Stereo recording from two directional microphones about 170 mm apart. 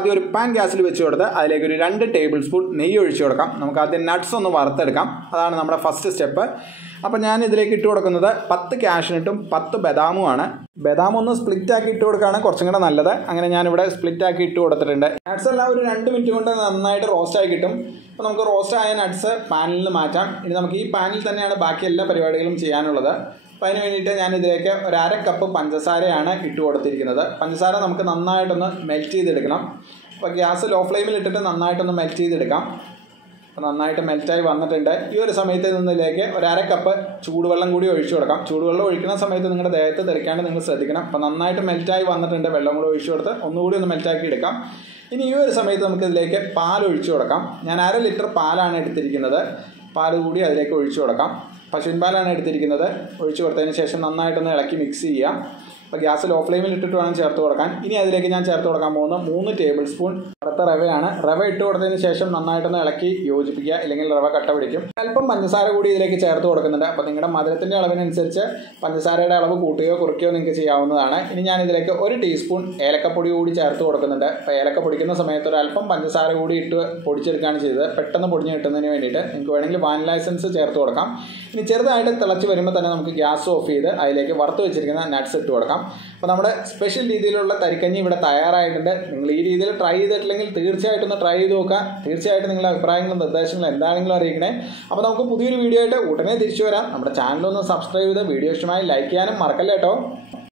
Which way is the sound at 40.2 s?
40° right (ahead or behind).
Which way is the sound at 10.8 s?
20° right (ahead or behind).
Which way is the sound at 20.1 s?
40° right (ahead or behind).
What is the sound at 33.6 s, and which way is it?
A man's voice, 40° right (ahead or behind).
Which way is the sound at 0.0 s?
15° right (ahead or behind).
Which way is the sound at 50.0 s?
40° right (ahead or behind).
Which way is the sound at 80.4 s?
35° right (ahead or behind).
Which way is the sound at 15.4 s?
40° right (ahead or behind).